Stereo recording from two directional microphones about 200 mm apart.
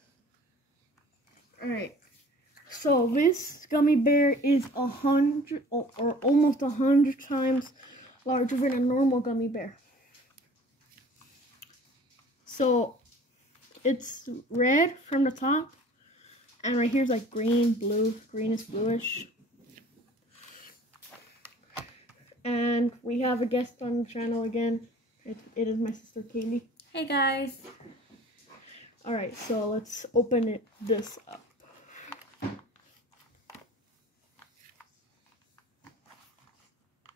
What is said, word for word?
Alright. So this gummy bear is a hundred or, or almost a hundred times larger than a normal gummy bear. So it's red from the top, and right here's like green, blue, greenish, bluish. And we have a guest on the channel again. It, it is my sister Kaylee. Hey guys. Alright, so let's open it this up.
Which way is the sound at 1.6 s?
55° left (ahead or behind).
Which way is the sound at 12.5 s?
35° left (ahead or behind).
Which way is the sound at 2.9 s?
45° left (ahead or behind).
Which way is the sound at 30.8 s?
20° left (ahead or behind).